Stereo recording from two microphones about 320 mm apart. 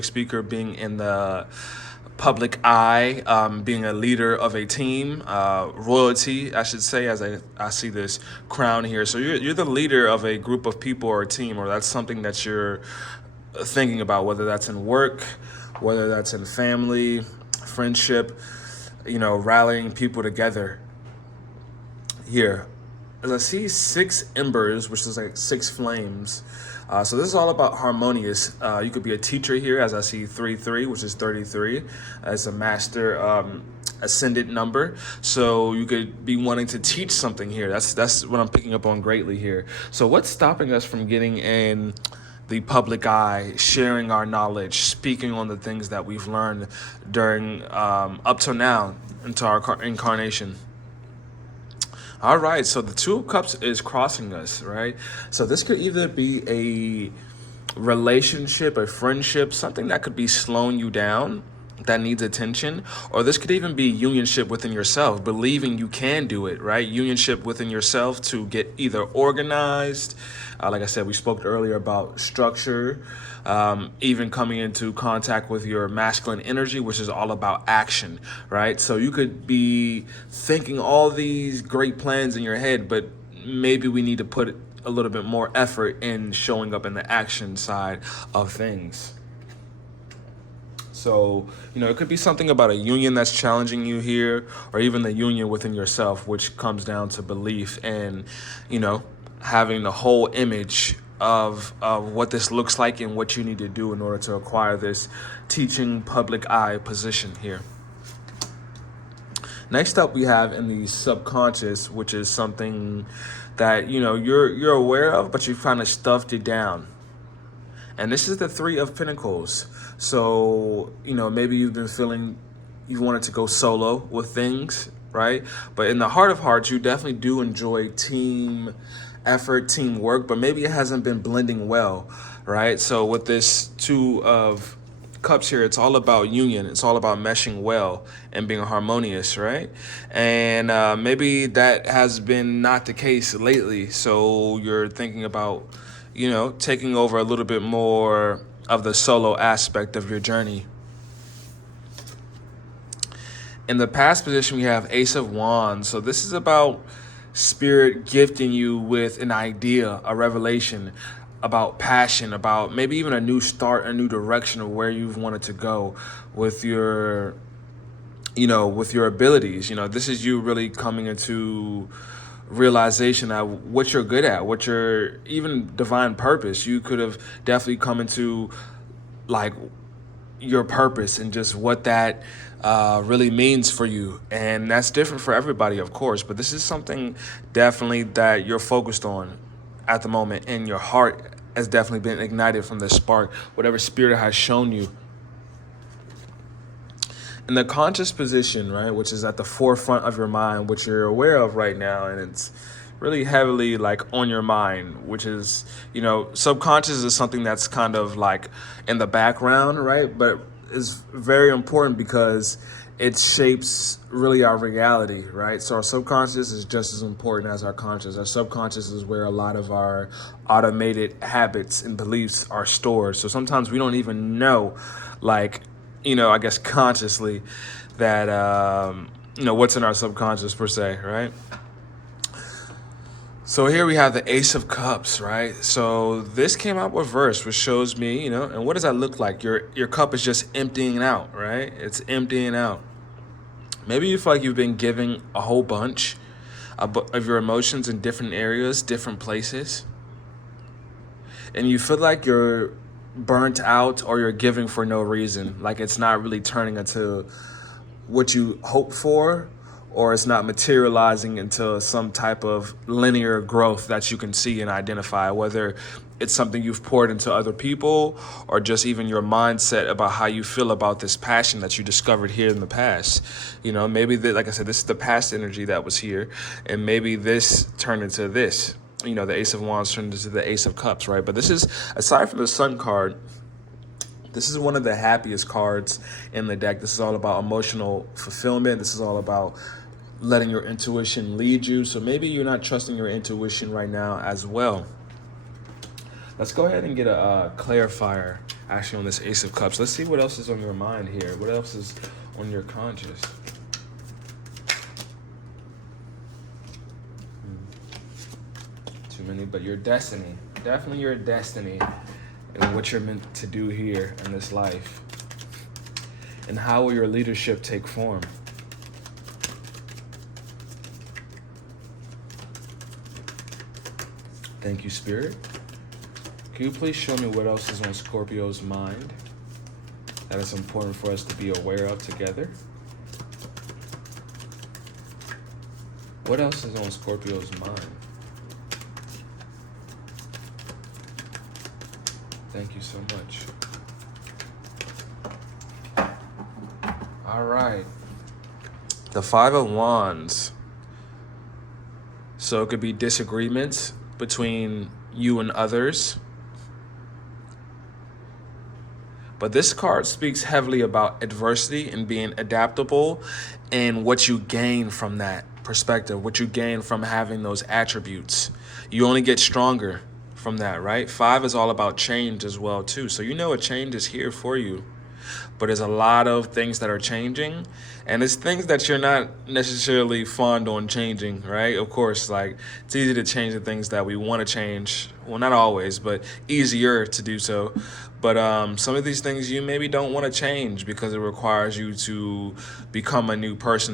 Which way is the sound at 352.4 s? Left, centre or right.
Centre.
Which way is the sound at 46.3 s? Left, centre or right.
Centre.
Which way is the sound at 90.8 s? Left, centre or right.
Right.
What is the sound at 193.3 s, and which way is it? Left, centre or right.
Speech, right.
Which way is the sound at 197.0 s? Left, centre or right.
Centre.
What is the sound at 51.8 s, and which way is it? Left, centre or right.
Speech, centre.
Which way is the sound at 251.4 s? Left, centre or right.
Centre.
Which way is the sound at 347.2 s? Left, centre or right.
Right.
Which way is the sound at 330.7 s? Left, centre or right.
Right.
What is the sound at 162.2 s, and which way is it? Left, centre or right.
Speech, centre.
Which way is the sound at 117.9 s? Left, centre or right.
Centre.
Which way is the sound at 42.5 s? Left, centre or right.
Centre.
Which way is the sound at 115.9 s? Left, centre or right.
Centre.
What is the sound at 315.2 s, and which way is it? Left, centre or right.
Typewriter, centre.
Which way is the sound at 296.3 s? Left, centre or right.
Right.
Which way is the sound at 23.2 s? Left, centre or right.
Centre.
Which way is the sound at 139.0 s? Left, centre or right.
Centre.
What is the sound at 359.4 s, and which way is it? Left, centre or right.
Speech, centre.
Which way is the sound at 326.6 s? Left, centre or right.
Right.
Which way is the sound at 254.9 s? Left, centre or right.
Centre.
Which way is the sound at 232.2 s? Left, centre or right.
Centre.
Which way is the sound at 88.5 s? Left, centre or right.
Right.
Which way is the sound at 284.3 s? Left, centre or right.
Centre.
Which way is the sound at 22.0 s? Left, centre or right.
Centre.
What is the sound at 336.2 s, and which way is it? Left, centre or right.
A man's voice, right.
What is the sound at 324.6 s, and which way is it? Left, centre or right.
Speech, right.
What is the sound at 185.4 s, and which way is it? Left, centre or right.
Speech, centre.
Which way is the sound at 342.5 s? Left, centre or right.
Right.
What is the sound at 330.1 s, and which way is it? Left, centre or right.
Speech, right.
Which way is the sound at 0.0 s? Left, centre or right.
Centre.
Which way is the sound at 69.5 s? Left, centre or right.
Centre.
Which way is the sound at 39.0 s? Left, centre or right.
Right.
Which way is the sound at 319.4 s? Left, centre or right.
Right.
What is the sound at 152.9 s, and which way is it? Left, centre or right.
Speech, centre.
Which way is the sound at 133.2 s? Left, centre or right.
Centre.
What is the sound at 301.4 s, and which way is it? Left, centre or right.
Speech, right.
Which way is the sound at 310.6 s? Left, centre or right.
Right.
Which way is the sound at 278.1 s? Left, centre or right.
Centre.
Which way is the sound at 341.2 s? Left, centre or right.
Right.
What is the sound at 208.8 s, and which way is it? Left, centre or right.
Speech, centre.